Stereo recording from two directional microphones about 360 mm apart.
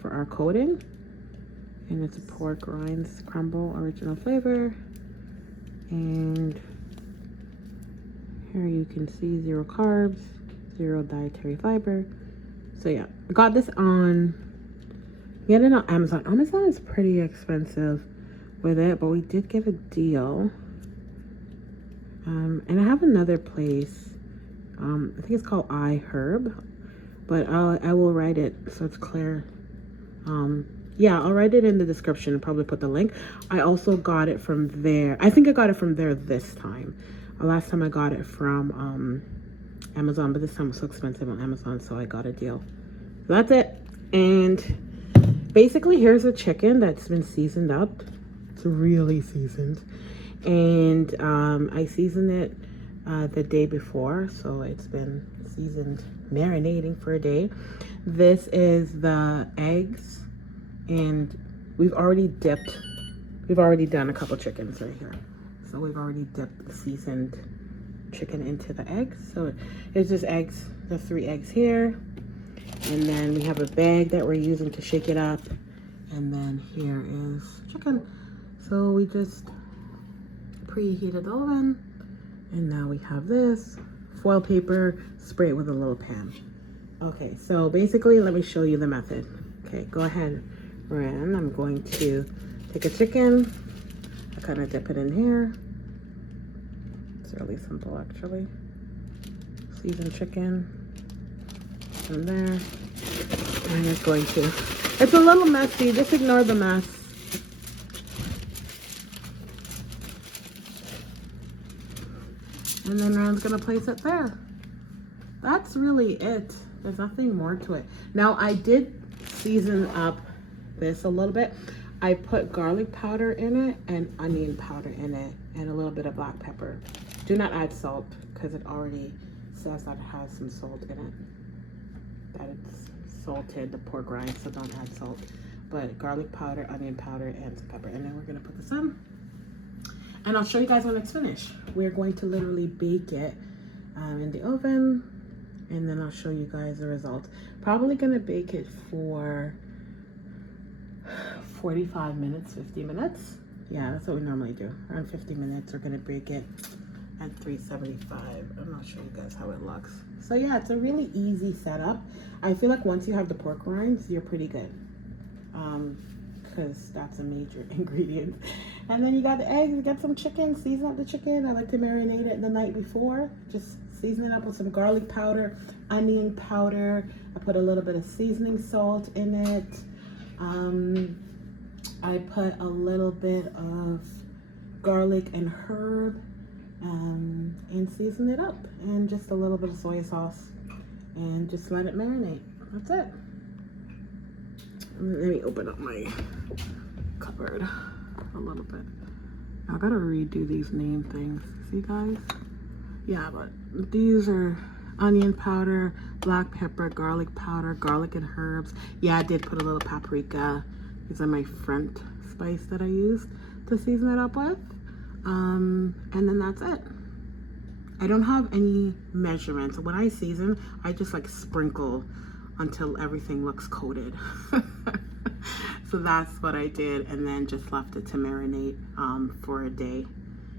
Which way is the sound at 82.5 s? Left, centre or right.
Right.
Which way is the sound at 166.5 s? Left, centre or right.
Right.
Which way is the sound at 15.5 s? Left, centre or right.
Centre.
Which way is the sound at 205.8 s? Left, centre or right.
Right.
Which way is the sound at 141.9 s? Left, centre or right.
Right.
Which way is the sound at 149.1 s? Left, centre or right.
Right.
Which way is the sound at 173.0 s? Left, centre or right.
Right.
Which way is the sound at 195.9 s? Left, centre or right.
Centre.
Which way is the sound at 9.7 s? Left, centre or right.
Centre.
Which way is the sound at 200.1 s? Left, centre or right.
Centre.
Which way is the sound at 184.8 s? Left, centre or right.
Right.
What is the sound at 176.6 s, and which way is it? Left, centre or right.
A woman's voice, right.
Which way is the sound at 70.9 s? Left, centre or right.
Centre.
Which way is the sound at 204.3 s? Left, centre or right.
Right.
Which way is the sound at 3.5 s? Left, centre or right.
Right.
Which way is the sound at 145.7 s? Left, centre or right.
Right.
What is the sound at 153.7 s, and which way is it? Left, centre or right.
Speech, right.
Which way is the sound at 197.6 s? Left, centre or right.
Centre.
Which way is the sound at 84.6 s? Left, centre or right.
Right.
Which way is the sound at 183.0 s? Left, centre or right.
Right.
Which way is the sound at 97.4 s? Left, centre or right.
Right.